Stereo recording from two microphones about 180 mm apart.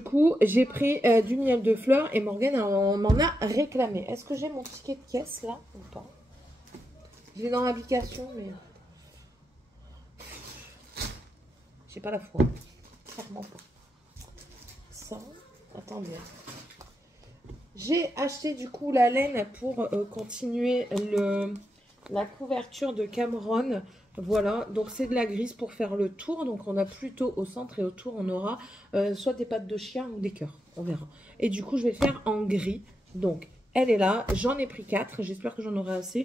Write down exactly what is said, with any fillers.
Du coup, j'ai pris euh, du miel de fleurs et Morgane m'en a réclamé. Est-ce que j'ai mon ticket de caisse là ou pas? Je l'ai dans l'application, mais j'ai pas la foi. Clairement pas. Ça, attendez. J'ai acheté du coup la laine pour euh, continuer le, la couverture de Cameron. Voilà, donc c'est de la grise pour faire le tour. Donc on a plutôt au centre et autour, on aura euh, soit des pattes de chien ou des cœurs. On verra. Et du coup, je vais faire en gris. Donc, elle est là. J'en ai pris quatre. J'espère que j'en aurai assez.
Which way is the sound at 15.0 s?
15° right (ahead or behind).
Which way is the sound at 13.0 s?
15° right (ahead or behind).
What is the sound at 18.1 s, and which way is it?
Speech, 15° right (ahead or behind).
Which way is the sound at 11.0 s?
60° right (ahead or behind).